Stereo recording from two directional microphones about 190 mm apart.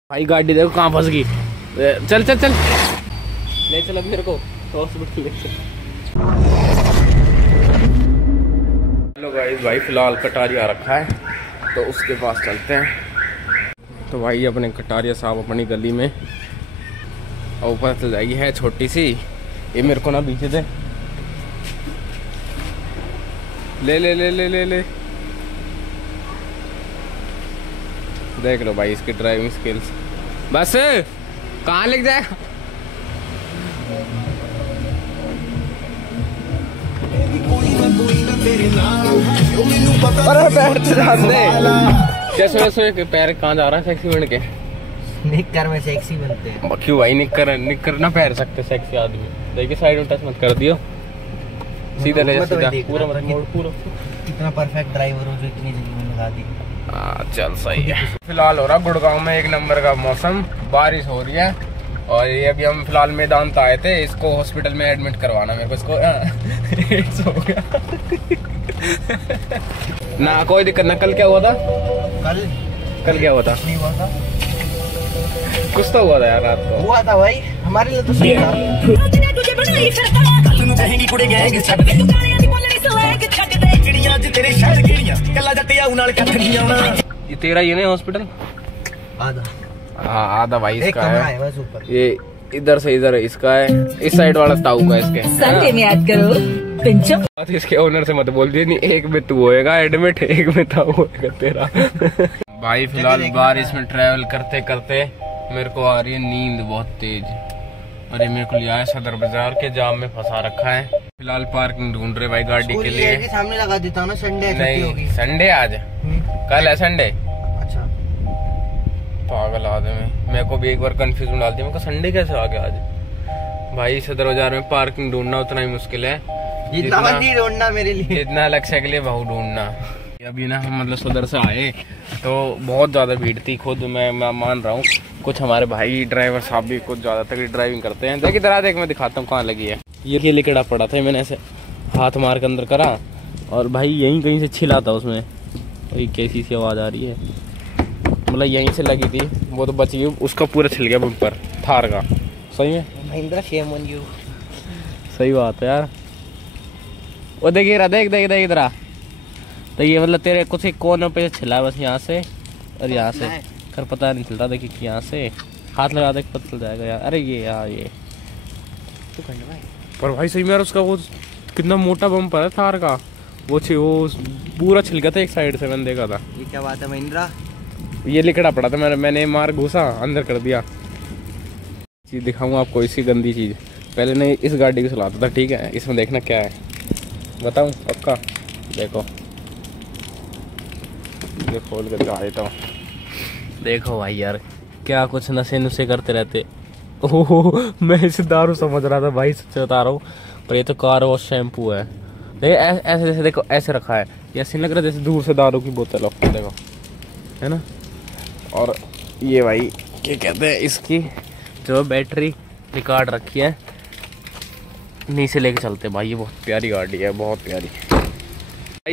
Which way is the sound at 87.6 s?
Centre (ahead or behind).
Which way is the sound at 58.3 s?
20° left (ahead or behind).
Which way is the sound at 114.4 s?
15° left (ahead or behind).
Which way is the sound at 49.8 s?
35° right (ahead or behind).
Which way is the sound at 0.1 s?
25° right (ahead or behind).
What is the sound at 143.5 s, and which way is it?
Speech, 25° left (ahead or behind).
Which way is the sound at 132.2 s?
10° left (ahead or behind).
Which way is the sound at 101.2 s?
25° right (ahead or behind).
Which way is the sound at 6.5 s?
Centre (ahead or behind).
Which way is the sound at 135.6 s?
10° left (ahead or behind).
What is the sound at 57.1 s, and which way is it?
Speech, centre (ahead or behind).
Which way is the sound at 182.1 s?
20° left (ahead or behind).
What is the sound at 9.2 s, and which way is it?
Speech, 10° left (ahead or behind).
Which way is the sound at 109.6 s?
5° left (ahead or behind).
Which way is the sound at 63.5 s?
55° left (ahead or behind).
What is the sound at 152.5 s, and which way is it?
Speech, 35° left (ahead or behind).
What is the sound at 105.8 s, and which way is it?
Speech, 20° left (ahead or behind).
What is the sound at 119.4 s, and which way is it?
Speech, 20° left (ahead or behind).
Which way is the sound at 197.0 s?
20° left (ahead or behind).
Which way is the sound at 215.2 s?
15° right (ahead or behind).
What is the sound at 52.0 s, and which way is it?
Speech, 15° right (ahead or behind).